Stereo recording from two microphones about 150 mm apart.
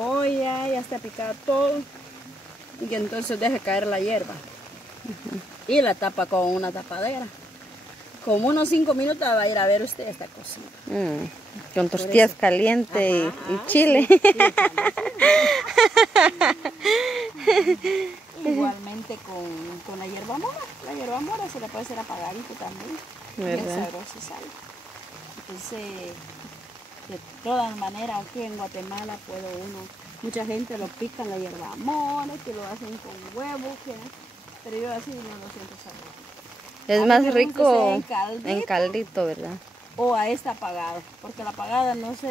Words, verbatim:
olla, ya está picado todo. Y entonces deja caer la hierba. Uh-huh. Y la tapa con una tapadera. Como unos cinco minutos va a ir a ver usted esta cocina. Mm, con tortillas calientes y, y chile. Sí, sí, igualmente con, con la hierba mora. La hierba mora se le puede hacer apagadito también. Bien sabroso sale. Entonces, de todas maneras, aquí en Guatemala puedo uno, mucha gente lo pica en la hierba mora, que lo hacen con huevo, que, pero yo así no lo siento sabroso. Es más rico en caldito, en caldito, ¿verdad? O a esta apagada, porque la apagada no se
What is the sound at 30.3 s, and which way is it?
Speech, 10° right (ahead or behind).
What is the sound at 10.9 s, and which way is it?
Speech, 5° left (ahead or behind).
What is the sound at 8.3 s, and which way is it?
Speech, 15° left (ahead or behind).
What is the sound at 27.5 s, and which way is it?
Speech, centre (ahead or behind).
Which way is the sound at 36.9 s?
Centre (ahead or behind).